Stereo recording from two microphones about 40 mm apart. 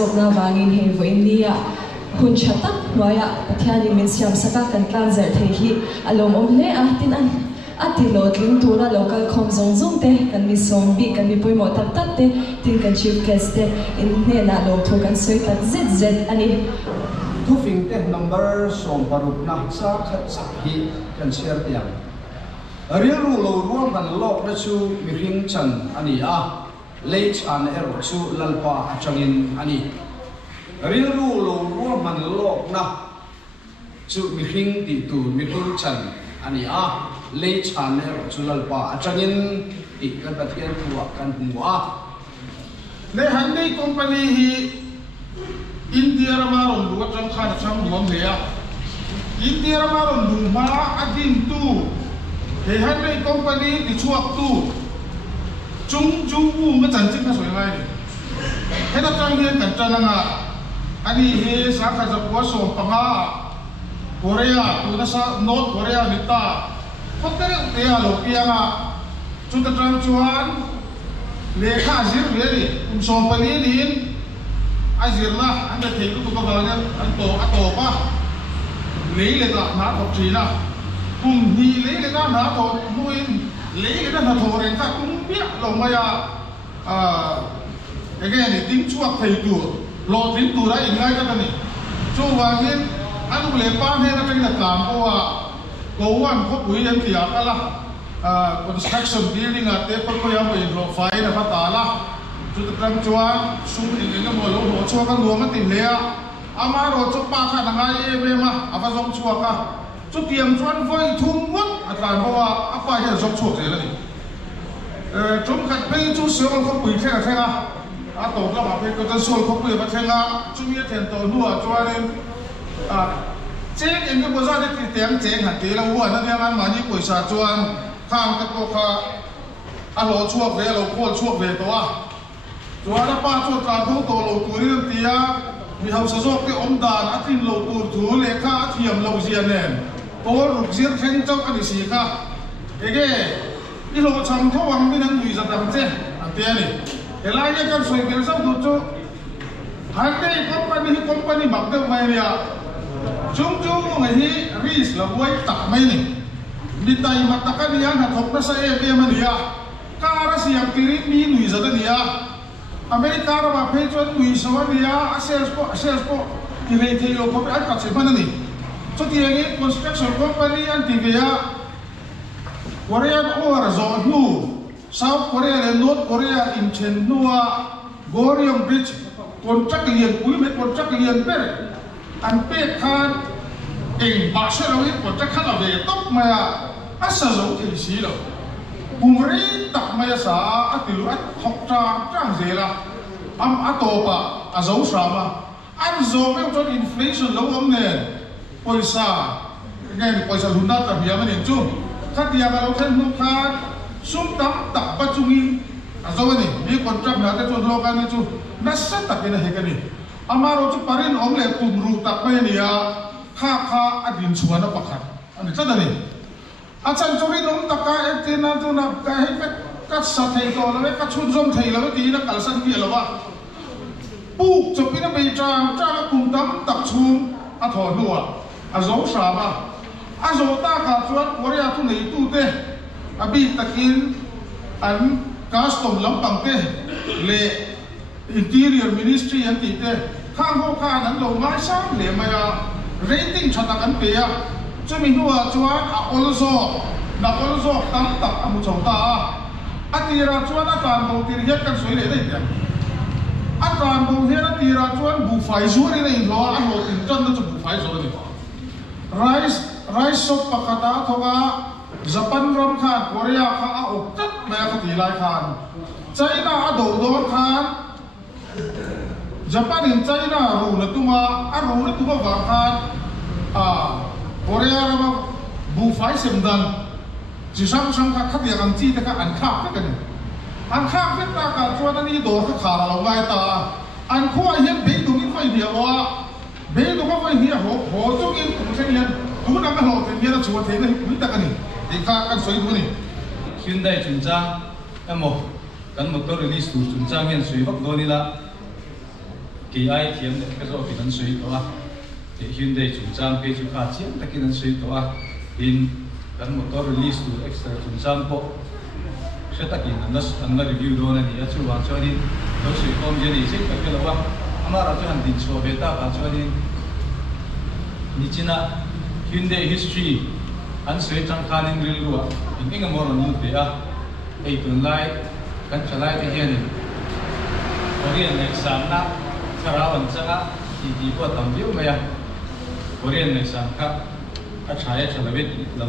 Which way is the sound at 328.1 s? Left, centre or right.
Right.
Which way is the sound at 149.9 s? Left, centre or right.
Right.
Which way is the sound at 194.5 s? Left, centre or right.
Right.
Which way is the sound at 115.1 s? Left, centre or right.
Right.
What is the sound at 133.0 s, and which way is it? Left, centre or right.
A man's voice, right.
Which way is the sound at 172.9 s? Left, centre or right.
Right.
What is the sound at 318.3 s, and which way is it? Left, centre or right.
A man's voice, right.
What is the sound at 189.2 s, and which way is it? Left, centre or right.
A man's voice, right.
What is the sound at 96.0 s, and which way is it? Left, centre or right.
A man's voice, right.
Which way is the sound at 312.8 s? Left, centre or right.
Right.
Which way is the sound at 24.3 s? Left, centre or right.
Centre.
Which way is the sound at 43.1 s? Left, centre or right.
Right.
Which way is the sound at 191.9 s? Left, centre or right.
Right.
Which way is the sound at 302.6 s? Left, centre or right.
Right.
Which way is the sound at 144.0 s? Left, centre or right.
Right.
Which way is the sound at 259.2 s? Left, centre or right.
Right.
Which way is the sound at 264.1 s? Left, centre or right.
Right.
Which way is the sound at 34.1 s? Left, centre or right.
Right.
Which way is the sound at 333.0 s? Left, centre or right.
Right.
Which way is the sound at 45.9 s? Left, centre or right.
Right.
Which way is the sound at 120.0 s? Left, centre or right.
Right.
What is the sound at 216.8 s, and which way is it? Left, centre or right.
A woman's voice, right.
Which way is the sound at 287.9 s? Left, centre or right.
Right.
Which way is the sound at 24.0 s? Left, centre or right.
Centre.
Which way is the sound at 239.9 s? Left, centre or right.
Right.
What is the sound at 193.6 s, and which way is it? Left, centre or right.
A man's voice, right.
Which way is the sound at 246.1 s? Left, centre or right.
Right.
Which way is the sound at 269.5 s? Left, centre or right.
Right.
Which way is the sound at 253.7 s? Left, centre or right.
Right.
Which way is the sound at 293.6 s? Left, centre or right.
Right.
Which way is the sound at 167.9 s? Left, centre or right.
Right.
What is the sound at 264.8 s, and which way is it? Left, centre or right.
A man's voice, right.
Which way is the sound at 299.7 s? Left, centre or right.
Right.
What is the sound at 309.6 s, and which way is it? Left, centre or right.
A man's voice, right.